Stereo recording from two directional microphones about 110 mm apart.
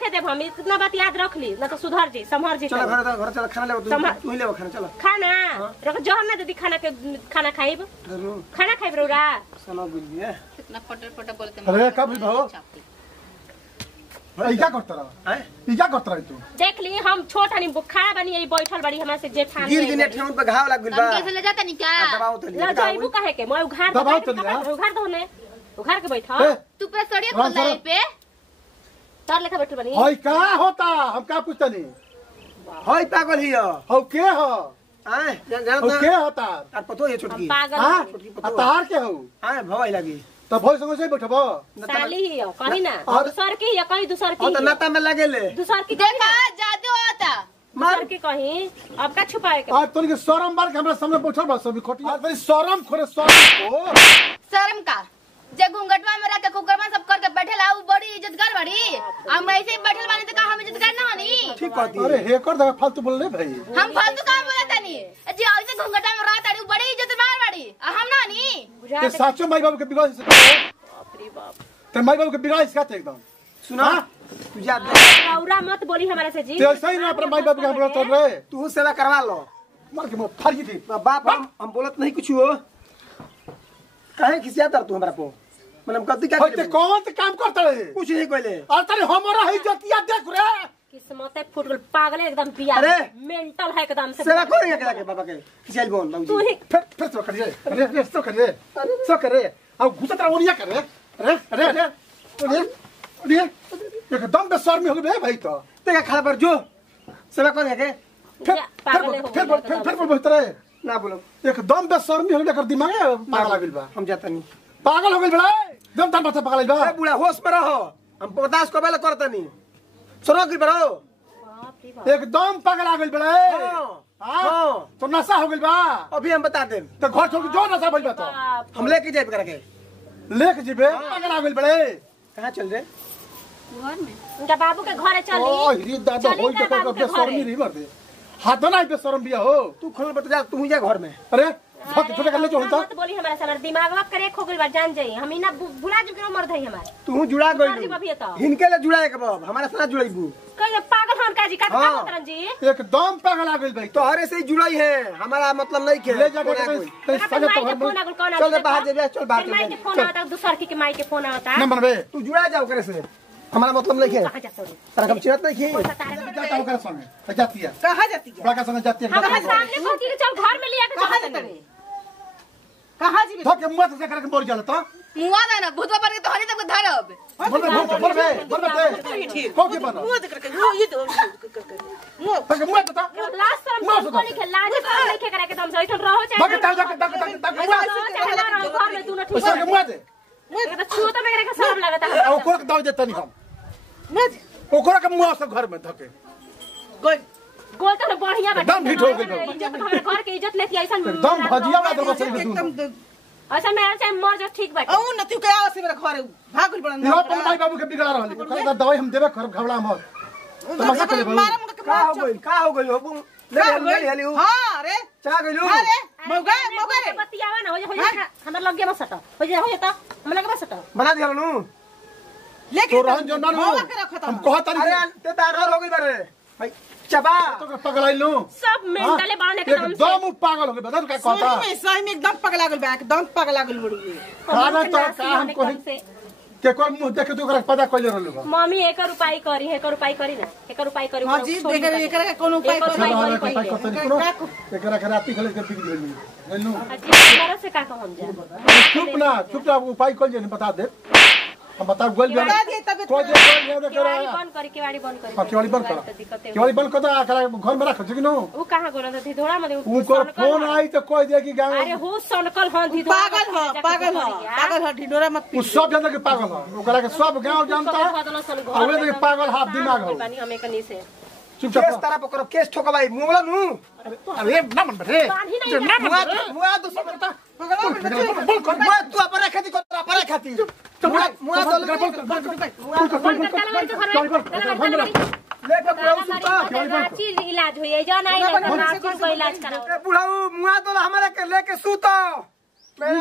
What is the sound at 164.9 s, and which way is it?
Speech, 40° right (ahead or behind).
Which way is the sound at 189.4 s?
Centre (ahead or behind).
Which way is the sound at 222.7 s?
5° right (ahead or behind).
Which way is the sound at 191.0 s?
10° left (ahead or behind).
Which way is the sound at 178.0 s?
Centre (ahead or behind).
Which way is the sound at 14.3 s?
10° right (ahead or behind).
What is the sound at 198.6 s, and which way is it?
A man's voice, 10° right (ahead or behind).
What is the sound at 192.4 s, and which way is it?
A man's voice, 10° right (ahead or behind).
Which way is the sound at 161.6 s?
5° right (ahead or behind).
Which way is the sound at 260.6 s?
5° right (ahead or behind).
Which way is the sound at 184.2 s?
10° left (ahead or behind).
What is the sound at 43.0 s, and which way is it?
A man's voice, centre (ahead or behind).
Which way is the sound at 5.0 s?
5° left (ahead or behind).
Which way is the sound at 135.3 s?
10° left (ahead or behind).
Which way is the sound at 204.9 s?
5° right (ahead or behind).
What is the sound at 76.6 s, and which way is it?
Speech, 5° right (ahead or behind).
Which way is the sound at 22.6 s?
5° left (ahead or behind).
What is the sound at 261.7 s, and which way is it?
A woman's voice, 15° left (ahead or behind).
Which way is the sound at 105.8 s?
5° left (ahead or behind).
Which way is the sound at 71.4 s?
15° left (ahead or behind).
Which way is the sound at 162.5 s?
20° right (ahead or behind).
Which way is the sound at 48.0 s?
15° left (ahead or behind).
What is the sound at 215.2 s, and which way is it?
A woman's voice, 10° left (ahead or behind).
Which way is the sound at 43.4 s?
10° left (ahead or behind).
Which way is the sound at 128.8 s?
Centre (ahead or behind).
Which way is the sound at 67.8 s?
5° left (ahead or behind).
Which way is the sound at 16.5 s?
10° left (ahead or behind).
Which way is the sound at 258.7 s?
10° left (ahead or behind).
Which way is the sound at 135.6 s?
5° right (ahead or behind).